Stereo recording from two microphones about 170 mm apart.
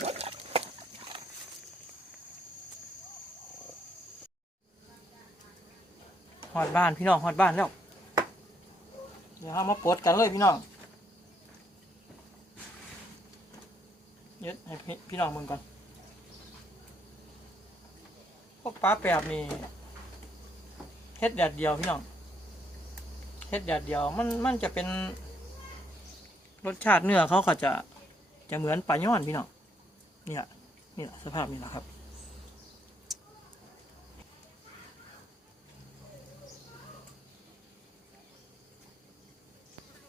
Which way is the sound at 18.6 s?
10° left (ahead or behind).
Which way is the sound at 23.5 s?
10° left (ahead or behind).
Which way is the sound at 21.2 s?
10° left (ahead or behind).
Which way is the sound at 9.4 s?
20° left (ahead or behind).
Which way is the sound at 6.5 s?
10° left (ahead or behind).